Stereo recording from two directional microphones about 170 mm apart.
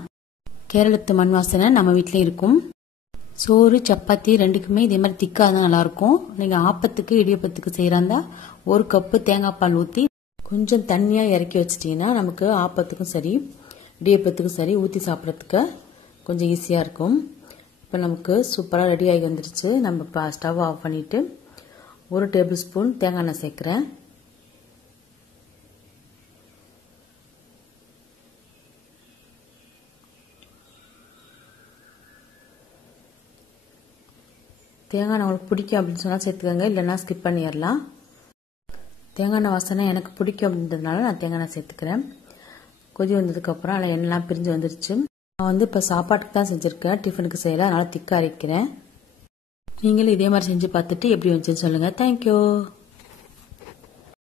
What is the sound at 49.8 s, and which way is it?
A woman's voice, 40° left (ahead or behind).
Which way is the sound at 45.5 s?
30° left (ahead or behind).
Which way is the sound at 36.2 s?
20° left (ahead or behind).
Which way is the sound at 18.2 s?
35° left (ahead or behind).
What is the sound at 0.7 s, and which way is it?
A woman's voice, 45° left (ahead or behind).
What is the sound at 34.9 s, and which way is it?
Speech, 20° left (ahead or behind).